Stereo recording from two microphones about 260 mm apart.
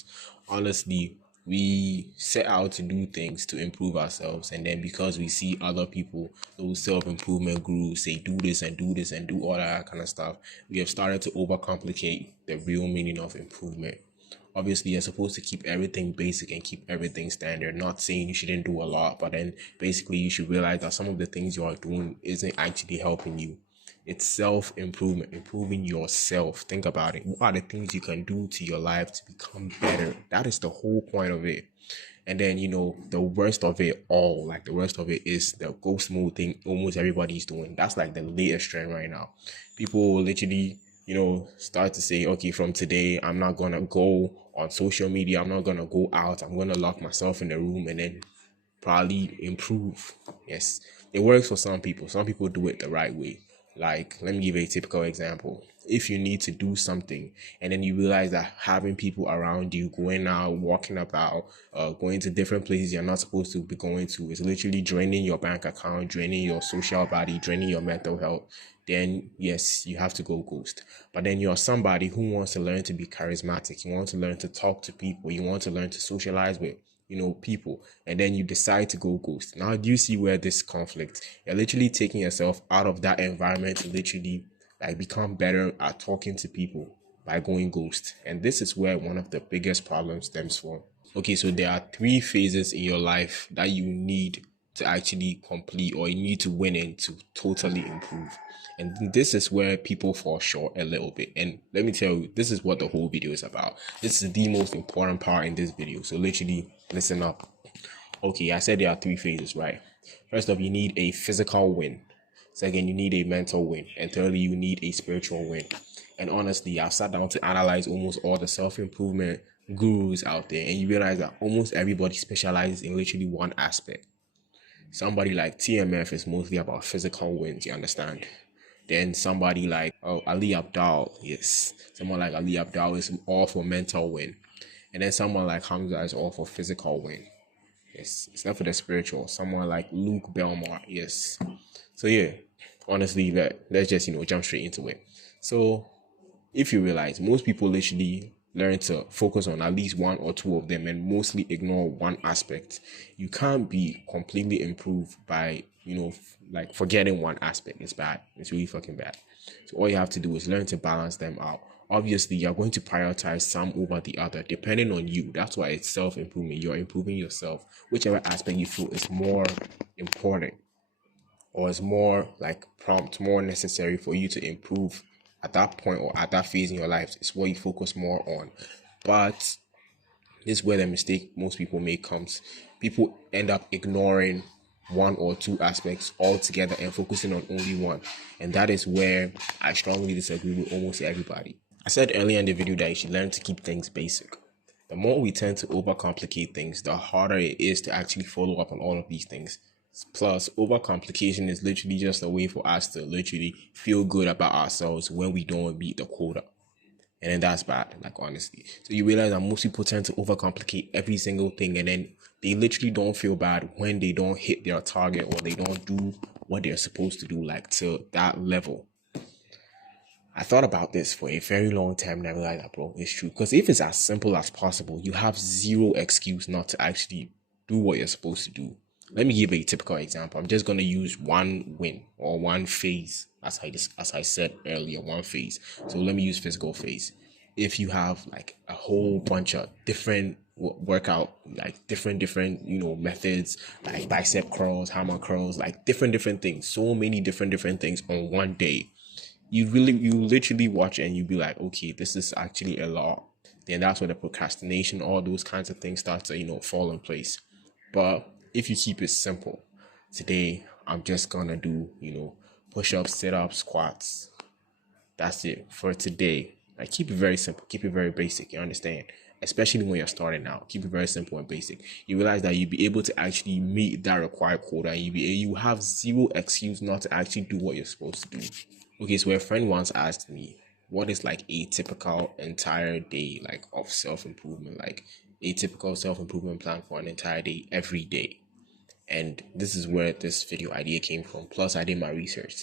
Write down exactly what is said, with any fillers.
Honestly, we set out to do things to improve ourselves, and then because we see other people, those self-improvement gurus, say do this and do this and do all that kind of stuff, we have started to overcomplicate the real meaning of improvement. Obviously, you're supposed to keep everything basic and keep everything standard. Not saying you shouldn't do a lot, but then basically you should realize that some of the things you are doing isn't actually helping you. It's self-improvement, improving yourself. Think about it. What are the things you can do to your life to become better? That is the whole point of it. And then, you know, the worst of it all, like the worst of it is the ghost mode thing almost everybody's doing. That's like the latest trend right now. People will literally, you know, start to say, okay, from today, I'm not going to go on social media. I'm not going to go out. I'm going to lock myself in the room and then probably improve. Yes, it works for some people. Some people do it the right way. Like, let me give a typical example. If you need to do something and then you realize that having people around you, going out, walking about, uh, going to different places you're not supposed to be going to is literally draining your bank account, draining your social body, draining your mental health, then yes, you have to go ghost. But then you're somebody who wants to learn to be charismatic. You want to learn to talk to people. You want to learn to socialize with, you know, people, and then you decide to go ghost. Now, do you see where this conflict? You're literally taking yourself out of that environment to literally like become better at talking to people by going ghost. And this is where one of the biggest problems stems from. Okay, so there are three phases in your life that you need to actually complete, or you need to win in to totally improve. And this is where people fall short a little bit. And let me tell you, this is what the whole video is about. This is the most important part in this video. So literally listen up. Okay, I said there are three phases, right? First off, you need a physical win. Second, you need a mental win. And thirdly, you need a spiritual win. And honestly, I've sat down to analyze almost all the self-improvement gurus out there, and you realize that almost everybody specializes in literally one aspect. Somebody like T M F is mostly about physical wins, you understand? Then somebody like oh, Ali Abdaal, yes, someone like Ali Abdaal is all for mental win. And then someone like Hamza is all for physical win. Yes, it's not for the spiritual. Someone like Luke Belmar, yes. So yeah, honestly, let, let's just, you know, jump straight into it. So if you realize, most people literally learn to focus on at least one or two of them and mostly ignore one aspect. You can't be completely improved by, you know, f- like forgetting one aspect. It's bad. It's really fucking bad. So all you have to do is learn to balance them out. Obviously, you're going to prioritize some over the other, depending on you. That's why it's self-improvement. You're improving yourself. Whichever aspect you feel is more important or is more like prompt, more necessary for you to improve at that point or at that phase in your life, is what you focus more on. But this is where the mistake most people make comes. People end up ignoring one or two aspects altogether and focusing on only one. And that is where I strongly disagree with almost everybody. I said earlier in the video that you should learn to keep things basic. The more we tend to overcomplicate things, the harder it is to actually follow up on all of these things. Plus, overcomplication is literally just a way for us to literally feel good about ourselves when we don't meet the quota. And then that's bad, like honestly. So you realize that most people tend to overcomplicate every single thing, and then they literally don't feel bad when they don't hit their target or they don't do what they're supposed to do, like to that level. I thought about this for a very long time and I realized that, bro, it's true. Because if it's as simple as possible, you have zero excuse not to actually do what you're supposed to do. Let me give a typical example. I'm just going to use one win or one phase, as I just, as I said earlier, one phase. So let me use physical phase. If you have like a whole bunch of different workout, like different, different, you know, methods, like bicep curls, hammer curls, like different, different things, so many different, different things on one day, you really, you literally watch it and you be like, okay, this is actually a lot. Then that's where the procrastination, all those kinds of things start to, you know, fall in place. But if you keep it simple, today I'm just gonna do, you know, push-ups, sit-ups, squats. That's it for today. Like, keep it very simple, keep it very basic, you understand? Especially when you're starting out, keep it very simple and basic. You realize that you'll be able to actually meet that required quota, and you be you have zero excuse not to actually do what you're supposed to do. Okay, so a friend once asked me, what is like a typical entire day like of self-improvement, like a typical self-improvement plan for an entire day every day? And this is where this video idea came from. Plus, I did my research.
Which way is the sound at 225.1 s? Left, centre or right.
Right.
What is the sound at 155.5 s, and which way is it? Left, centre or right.
Speech, right.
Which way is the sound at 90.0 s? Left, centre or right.
Right.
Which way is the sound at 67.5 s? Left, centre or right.
Right.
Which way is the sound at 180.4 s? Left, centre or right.
Right.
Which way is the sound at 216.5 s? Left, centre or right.
Right.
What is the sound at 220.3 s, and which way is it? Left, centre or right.
Speech, right.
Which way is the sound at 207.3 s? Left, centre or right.
Right.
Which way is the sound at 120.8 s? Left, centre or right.
Right.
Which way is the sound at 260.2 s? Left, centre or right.
Right.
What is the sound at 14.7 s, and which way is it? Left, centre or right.
Speech, right.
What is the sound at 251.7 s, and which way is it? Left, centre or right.
Speech, right.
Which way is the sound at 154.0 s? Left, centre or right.
Right.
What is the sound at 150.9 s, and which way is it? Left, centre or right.
Speech, right.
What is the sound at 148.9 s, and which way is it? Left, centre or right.
Speech, right.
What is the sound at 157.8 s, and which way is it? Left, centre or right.
Speech, right.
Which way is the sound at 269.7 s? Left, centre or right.
Right.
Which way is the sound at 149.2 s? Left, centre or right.
Right.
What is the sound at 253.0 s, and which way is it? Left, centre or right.
Speech, right.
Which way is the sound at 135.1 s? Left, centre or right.
Right.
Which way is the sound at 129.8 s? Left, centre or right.
Right.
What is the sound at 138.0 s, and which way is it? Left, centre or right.
Speech, right.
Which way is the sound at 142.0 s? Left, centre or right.
Right.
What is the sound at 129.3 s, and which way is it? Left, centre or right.
Speech, right.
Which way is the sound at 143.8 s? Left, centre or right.
Right.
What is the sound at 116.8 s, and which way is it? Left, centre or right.
Speech, right.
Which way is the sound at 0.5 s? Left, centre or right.
Right.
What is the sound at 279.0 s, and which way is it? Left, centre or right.
Speech, right.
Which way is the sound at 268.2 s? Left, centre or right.
Right.